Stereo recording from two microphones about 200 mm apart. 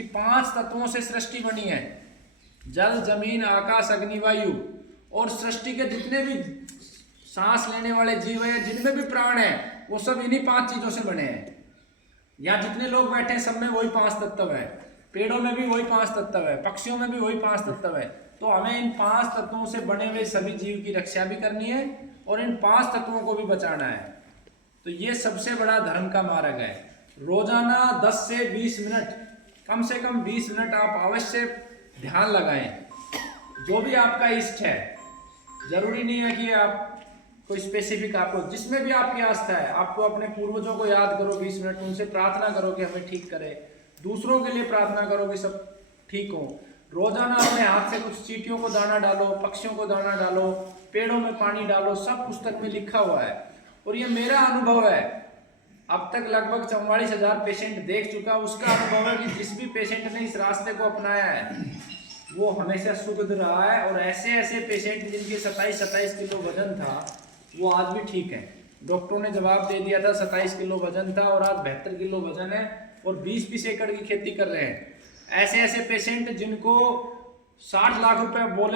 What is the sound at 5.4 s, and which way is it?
Speech, 65° right (ahead or behind).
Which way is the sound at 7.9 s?
55° right (ahead or behind).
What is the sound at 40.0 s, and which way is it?
A man's voice, 55° right (ahead or behind).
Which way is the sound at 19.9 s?
60° right (ahead or behind).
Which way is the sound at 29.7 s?
55° right (ahead or behind).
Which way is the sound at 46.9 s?
50° right (ahead or behind).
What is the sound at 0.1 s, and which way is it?
A man's voice, 55° right (ahead or behind).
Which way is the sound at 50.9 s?
55° right (ahead or behind).